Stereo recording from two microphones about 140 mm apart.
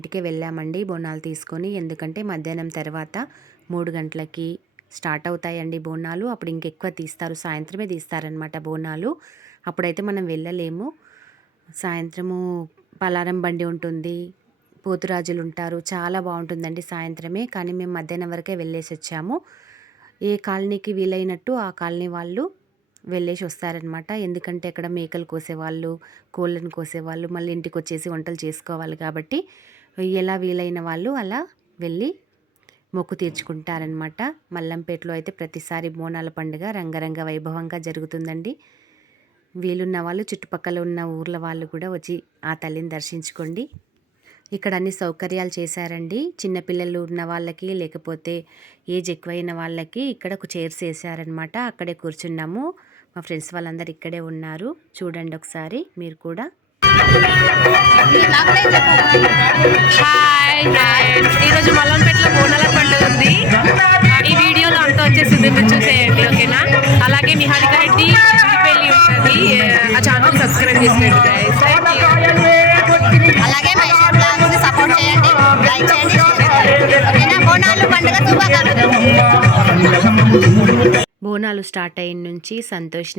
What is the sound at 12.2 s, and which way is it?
Speech, 20° right (ahead or behind).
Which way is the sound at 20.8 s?
25° right (ahead or behind).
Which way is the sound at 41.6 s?
25° right (ahead or behind).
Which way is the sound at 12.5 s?
35° right (ahead or behind).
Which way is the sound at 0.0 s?
30° right (ahead or behind).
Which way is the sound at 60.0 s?
5° right (ahead or behind).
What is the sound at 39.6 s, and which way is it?
Speech, 25° right (ahead or behind).